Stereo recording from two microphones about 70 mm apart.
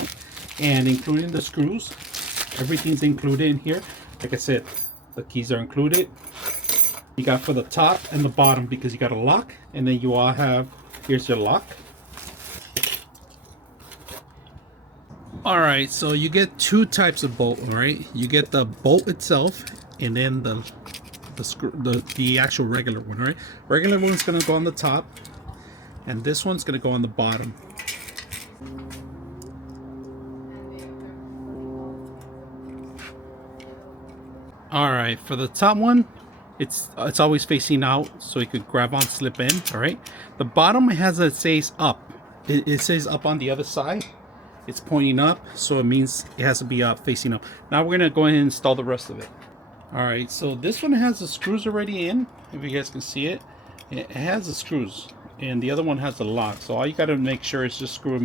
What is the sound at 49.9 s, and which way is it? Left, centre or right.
Speech, right.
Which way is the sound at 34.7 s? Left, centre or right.
Centre.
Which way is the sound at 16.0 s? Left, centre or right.
Right.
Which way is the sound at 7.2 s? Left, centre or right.
Right.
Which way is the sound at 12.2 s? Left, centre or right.
Right.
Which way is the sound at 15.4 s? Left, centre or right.
Right.